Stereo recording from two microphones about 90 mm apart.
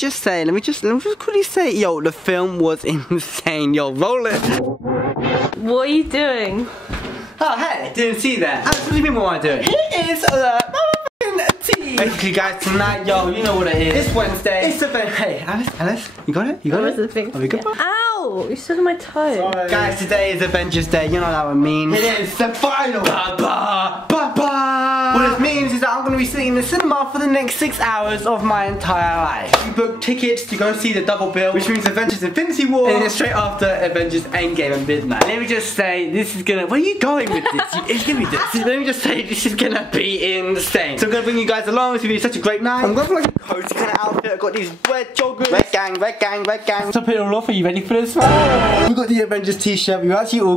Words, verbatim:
just say, let me just, let me just quickly say, yo, the film was insane. Yo, roll it. What are you doing? Oh, hey, didn't see that. What do you mean what am I doing? It is the tea. Basically, guys, tonight, yo, you know what it is. It's Wednesday. It's the thing. Hey, Alice, Alice, you got it? You got it? The thing? Are we good? Yeah. Ow, you stood on my toe. Sorry. Guys, today is Avengers Day. You know what I mean. It is the final. Ba-ba, ba-ba. What it means is that I'm going to be sitting in the cinema for the next six hours of my entire life. We booked tickets to go see the double bill, which means Avengers Infinity War, and then straight after Avengers Endgame at midnight. Let me just say, this is gonna, where are you going with this? It's gonna be this. Let me just say, this is gonna be insane. So I'm gonna bring you guys along. It's gonna be such a great night. I'm going for like a cozy kind of outfit. I've got these red joggers. Red gang, red gang, red gang. So put it all off. Are you ready for this? Oh, we got the Avengers t-shirt. We actually all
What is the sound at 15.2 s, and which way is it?
Speech, centre (ahead or behind).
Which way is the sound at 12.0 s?
Centre (ahead or behind).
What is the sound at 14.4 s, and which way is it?
A woman's voice, 20° left (ahead or behind).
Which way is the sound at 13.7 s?
5° left (ahead or behind).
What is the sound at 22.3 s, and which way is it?
Speech, centre (ahead or behind).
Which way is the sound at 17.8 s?
30° left (ahead or behind).